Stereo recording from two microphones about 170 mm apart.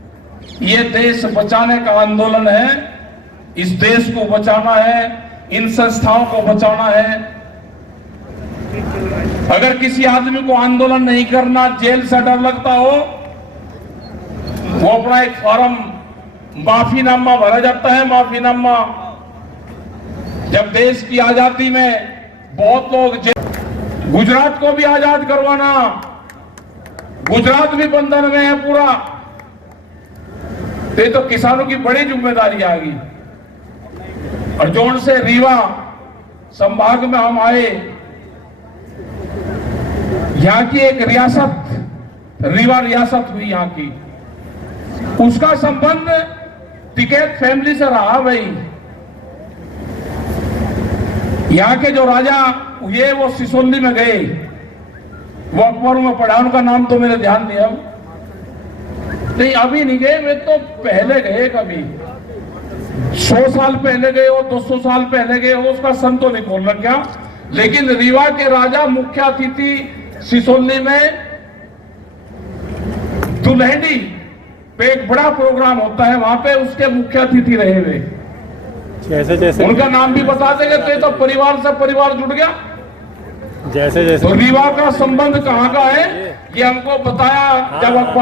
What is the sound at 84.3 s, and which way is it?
A man's voice, 20° left (ahead or behind).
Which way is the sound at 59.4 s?
25° left (ahead or behind).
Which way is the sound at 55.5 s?
20° left (ahead or behind).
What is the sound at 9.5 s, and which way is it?
A man's voice, 20° left (ahead or behind).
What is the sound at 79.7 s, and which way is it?
A man's voice, 25° left (ahead or behind).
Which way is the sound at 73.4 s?
25° left (ahead or behind).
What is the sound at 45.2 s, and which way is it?
A man's voice, 25° left (ahead or behind).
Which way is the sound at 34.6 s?
25° left (ahead or behind).